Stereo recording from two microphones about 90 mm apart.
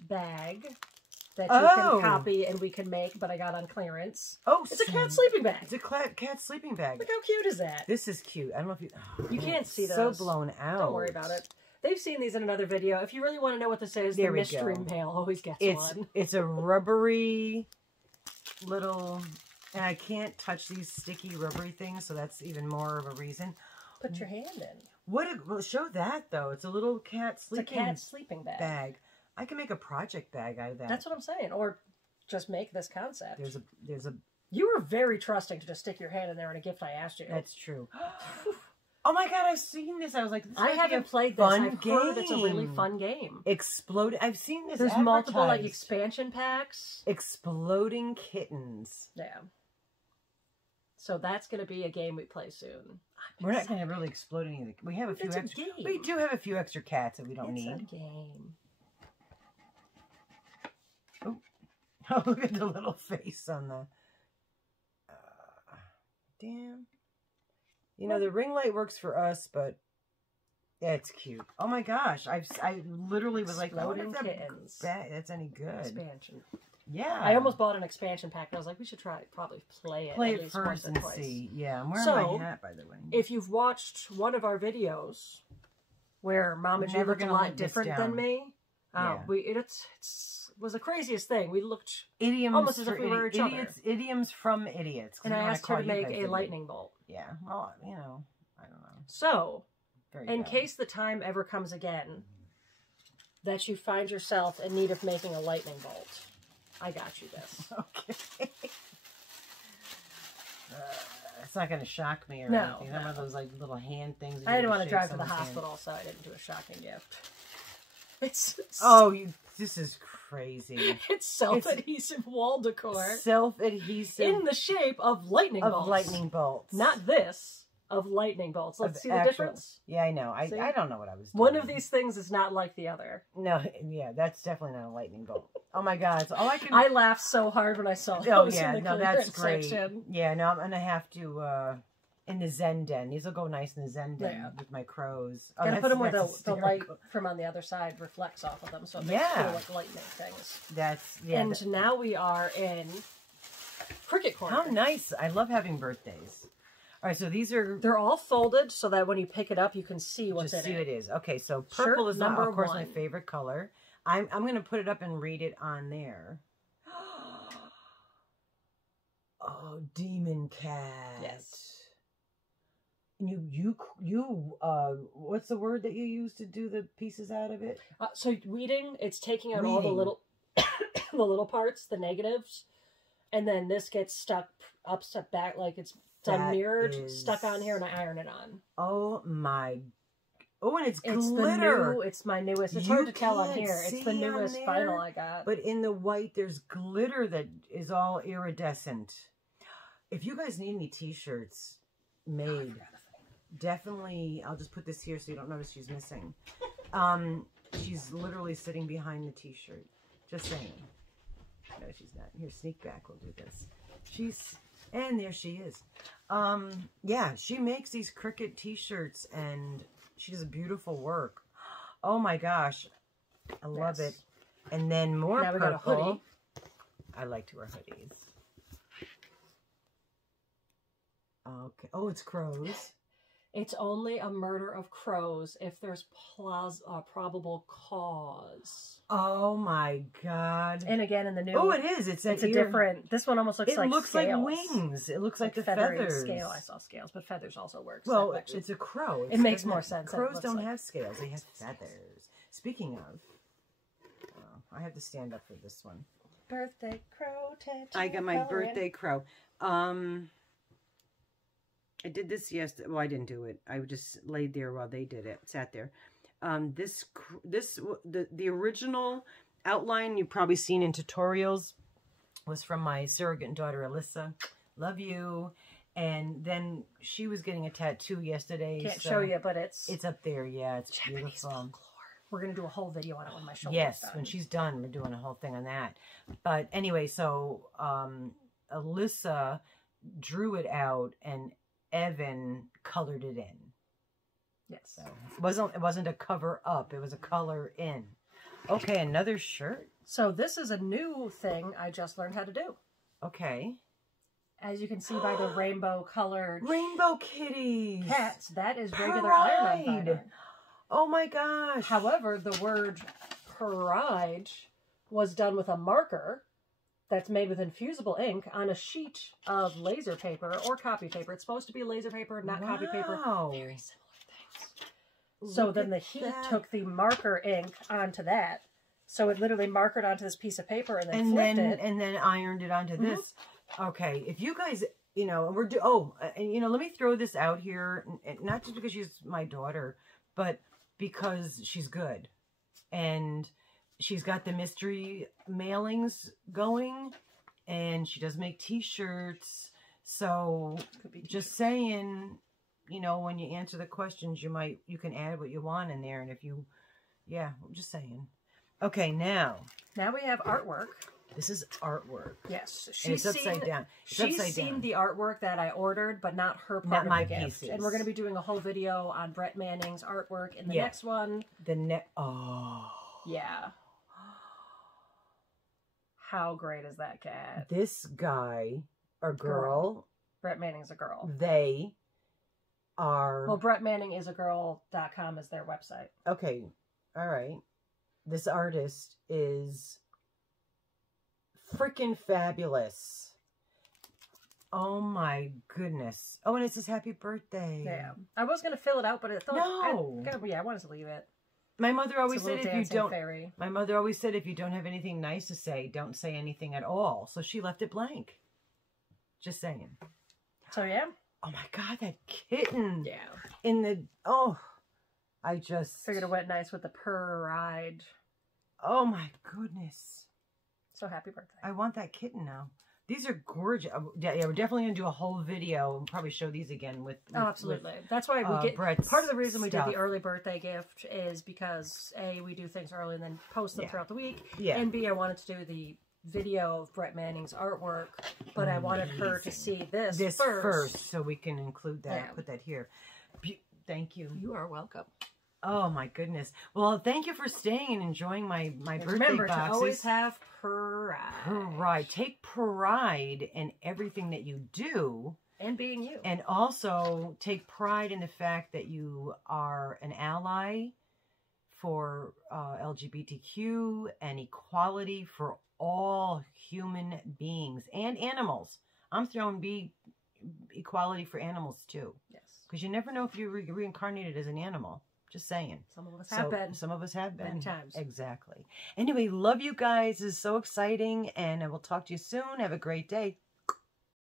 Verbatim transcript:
bag that you oh. can copy and we can make, but I got on clearance. Oh, it's a cat sleeping bag. It's a cat sleeping bag. Look how cute is that? This is cute. I don't know if you... Oh, you can't see those. So blown out. Don't worry about it. They've seen these in another video. If you really want to know what this is, there the mystery pail always gets it's, one. It's a rubbery little... And I can't touch these sticky rubbery things, so that's even more of a reason. Put your hand in. What? A, well, show that, though. It's a little cat sleeping It's a cat sleeping bag. bag. I can make a project bag out of that. That's what I'm saying. Or just make this concept. There's a... there's a. You were very trusting to just stick your hand in there in a gift I asked you. That's true. Oh my god, I've seen this. I was like, this I haven't played this. I've game. heard it's a really fun game. Explode. I've seen this. There's multiple like expansion packs. Exploding Kittens. Yeah. So that's going to be a game we play soon. I'm We're excited. not going to really explode any of the... We have a few it's extra... A game. We do have a few extra cats that we don't it's need. It's a game. Oh. Oh, look at the little face on the... Uh, damn. You know, the ring light works for us, but... Yeah, it's cute. Oh my gosh. I've, I literally was like, oh, if Kittens. That, that's any good. Expansion. Yeah. I almost bought an expansion pack, and I was like, we should try probably play it. Play it first and see. Yeah, I'm wearing so, my hat, by the way. If you've watched one of our videos where Mom and Dad looked a lot different than me, uh, yeah. we it it's, it's was the craziest thing. We looked idioms almost as if we were each idiots, other. Idioms from idiots. And I asked her to make a lightning bolt. Yeah. Well, you know, I don't know. So, Very in bad. case the time ever comes again that you find yourself in need of making a lightning bolt, I got you this. Okay. Uh, it's not going to shock me or no, anything. No. One of those like little hand things. I didn't want to drive to the hospital, hand. so I didn't do a shocking gift. It's, it's oh, you, this is crazy. It's self-adhesive wall decor. Self-adhesive in the shape of lightning of bolts. Of lightning bolts. Not this. Of lightning bolts. Let's of see the actual, difference. Yeah, I know. I see? I don't know what I was doing. One of these things is not like the other. No, yeah, that's definitely not a lightning bolt. Oh my god! So all I can. I laughed so hard when I saw. Oh those yeah, in the no, that's great. Section. Yeah, no, I'm gonna have to uh in the Zen den. These will go nice in the Zen den yeah. with my crows. Oh, gotta put them where the, the light from on the other side reflects off of them, so it makes yeah. it feel like lightning things. That's yeah. And that, now we are in Cricket Corner. How nice! I love having birthdays. All right, so these are... They're all folded so that when you pick it up, you can see what's in it. Just see what it is. Okay, so purple is, number of course, one. my favorite color. I'm, I'm going to put it up and read it on there. Oh, Demon Cat. Yes. You, you, you, uh, what's the word that you use to do the pieces out of it? Uh, so weeding, it's taking out weeding. all the little, the little parts, the negatives, and then this gets stuck up, stuck back, like it's... It's mirrored, is... stuck on here, and I iron it on. Oh my! Oh, and it's, it's glitter. The new, it's my newest. It's you hard to tell on here. It's the newest vinyl I got. But in the white, there's glitter that is all iridescent. If you guys need any T-shirts made, oh, definitely. I'll just put this here so you don't notice she's missing. um, she's literally sitting behind the T-shirt. Just saying. No, she's not. Here, sneak back. We'll do this. She's. And there she is. Um, yeah, she makes these Cricket T-shirts, and she does beautiful work. Oh my gosh, I love yes. it. And then more now purple. We got a hoodie. I like to wear hoodies. Okay. Oh, it's crows. It's only a murder of crows if there's plaus uh, probable cause. Oh my god! And again, in the new, oh, it is. It's, it's a ear. different. This one almost looks it like looks scales. like wings. It looks like, like the feathers. Scale. I saw scales, but feathers also works. Well, actually, it's a crow. It's it makes more sense. Crows don't like. have scales; they have feathers. Speaking of, oh, I have to stand up for this one. Birthday crow tattoo. I got my birthday crow. Um. I did this yesterday. Well, I didn't do it. I just laid there while they did it. Sat there. Um, this, this, the, the original outline you've probably seen in tutorials was from my surrogate daughter, Alyssa. Love you. And then she was getting a tattoo yesterday. Can't so show you, but it's... It's up there, yeah. It's Japanese beautiful. Folklore. We're going to do a whole video on it when my shoulder's Yes, done. When she's done, we're doing a whole thing on that. But anyway, so um, Alyssa drew it out and Evan colored it in. Yes. So it wasn't, it wasn't a cover up. It was a color in. Okay, another shirt. So this is a new thing I just learned how to do. Okay. As you can see by the rainbow colored rainbow kitties cats, that is regular Iron Man pattern. Oh my gosh! However, the word pride was done with a marker that's made with infusible ink on a sheet of laser paper or copy paper. It's supposed to be laser paper, not wow. copy paper. Very similar things. So Look then the heat that. took the marker ink onto that. So it literally markered onto this piece of paper and then and flipped then, it. And then ironed it onto mm-hmm. this. Okay, if you guys, you know, we're do oh, and you know, let me throw this out here, not just because she's my daughter, but because she's good, and she's got the mystery mailings going, and she does make T-shirts. So Could be just saying, you know, when you answer the questions, you might you can add what you want in there, and if you, yeah, I'm just saying. Okay, now, now we have artwork. This is artwork. Yes. She's it's upside seen, down. It's she's upside seen down. the artwork that I ordered, but not her part not of my the gift. Pieces. And we're going to be doing a whole video on Brett Manning's artwork in the yeah. next one. The next... Oh. Yeah. How great is that cat? This guy or girl... girl. Brett Manning's a girl. They are... Well, Brett Manning is a girl dot com is their website. Okay. All right. This artist is... freaking fabulous. Oh my goodness. Oh, and it says happy birthday. Yeah. I was going to fill it out, but I thought... No. I, yeah, I wanted to leave it. My mother always said if you don't... Fairy. My mother always said if you don't have anything nice to say, don't say anything at all. So she left it blank. Just saying. So, yeah. Oh my God, that kitten. Yeah. In the... Oh. I just... Figured it went nice with the pride. Oh my goodness. So happy birthday. I want that kitten now. These are gorgeous. Yeah, we're definitely going to do a whole video and probably show these again with, with Oh, absolutely. With, That's why we uh, get... Brett's part of the reason we stuff. did the early birthday gift is because, A, we do things early and then post them yeah. throughout the week. Yeah. And B, I wanted to do the video of Brett Manning's artwork, but Amazing. I wanted her to see this, this first. first. So we can include that, yeah. put that here. Be Thank you. You are welcome. Oh my goodness. Well, thank you for staying and enjoying my, my and birthday remember boxes. Remember to always have pride. Pride. Take pride in everything that you do. And being you. And also take pride in the fact that you are an ally for uh, L G B T Q and equality for all human beings and animals. I'm throwing B equality for animals too. Yes. Because you never know if you're re reincarnated as an animal. Just saying. Some of us so, have been. Some of us have been. Many times. Exactly. Anyway, love you guys. This is so exciting. And I will talk to you soon. Have a great day.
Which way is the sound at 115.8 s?
40° left (ahead or behind).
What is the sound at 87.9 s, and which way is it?
Speech, 30° left (ahead or behind).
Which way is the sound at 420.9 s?
35° left (ahead or behind).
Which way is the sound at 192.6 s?
50° left (ahead or behind).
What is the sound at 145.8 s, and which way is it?
Speech, 20° left (ahead or behind).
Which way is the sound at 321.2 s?
30° left (ahead or behind).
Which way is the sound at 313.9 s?
45° left (ahead or behind).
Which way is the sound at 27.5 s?
45° left (ahead or behind).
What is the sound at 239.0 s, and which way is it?
Speech, 40° right (ahead or behind).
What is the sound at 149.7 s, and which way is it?
Speech, 45° left (ahead or behind).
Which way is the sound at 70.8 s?
20° right (ahead or behind).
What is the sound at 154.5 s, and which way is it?
Speech, 20° right (ahead or behind).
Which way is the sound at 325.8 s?
40° left (ahead or behind).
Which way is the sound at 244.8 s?
20° right (ahead or behind).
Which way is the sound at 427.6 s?
45° left (ahead or behind).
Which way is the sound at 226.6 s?
45° left (ahead or behind).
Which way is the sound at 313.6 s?
30° left (ahead or behind).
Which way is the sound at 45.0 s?
45° left (ahead or behind).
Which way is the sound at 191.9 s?
30° left (ahead or behind).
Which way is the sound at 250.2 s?
25° right (ahead or behind).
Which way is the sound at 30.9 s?
45° left (ahead or behind).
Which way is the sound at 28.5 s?
25° right (ahead or behind).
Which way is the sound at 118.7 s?
25° right (ahead or behind).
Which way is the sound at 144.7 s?
20° right (ahead or behind).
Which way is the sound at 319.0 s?
65° left (ahead or behind).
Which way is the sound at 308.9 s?
25° right (ahead or behind).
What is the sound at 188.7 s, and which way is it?
Speech, 30° right (ahead or behind).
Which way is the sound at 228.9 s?
Centre (ahead or behind).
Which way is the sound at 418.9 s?
15° right (ahead or behind).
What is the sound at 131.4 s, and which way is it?
Speech, 35° left (ahead or behind).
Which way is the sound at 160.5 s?
15° right (ahead or behind).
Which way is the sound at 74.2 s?
40° left (ahead or behind).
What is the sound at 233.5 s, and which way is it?
Speech, 55° left (ahead or behind).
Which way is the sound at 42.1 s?
55° left (ahead or behind).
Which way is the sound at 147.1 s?
35° left (ahead or behind).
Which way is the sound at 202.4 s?
40° left (ahead or behind).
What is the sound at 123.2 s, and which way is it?
Speech, 20° right (ahead or behind).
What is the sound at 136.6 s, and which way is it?
Speech, 40° left (ahead or behind).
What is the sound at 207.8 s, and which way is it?
Speech, 25° right (ahead or behind).